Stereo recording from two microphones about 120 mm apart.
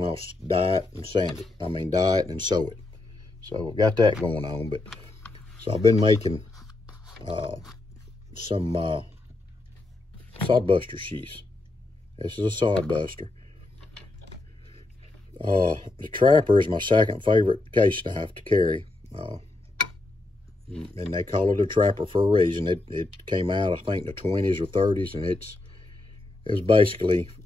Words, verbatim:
I'll dye it and sand it. I mean, dye it and sew it. So I've got that going on. But so I've been making uh, some uh, sod buster sheaths. This is a sod buster. Uh, the Trapper is my second favorite case knife to carry. Uh, and they call it a Trapper for a reason. It, it came out, I think, in the twenties or thirties, and it's, it's basically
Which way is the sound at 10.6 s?
45° right (ahead or behind).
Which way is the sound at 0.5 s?
45° right (ahead or behind).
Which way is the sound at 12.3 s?
40° right (ahead or behind).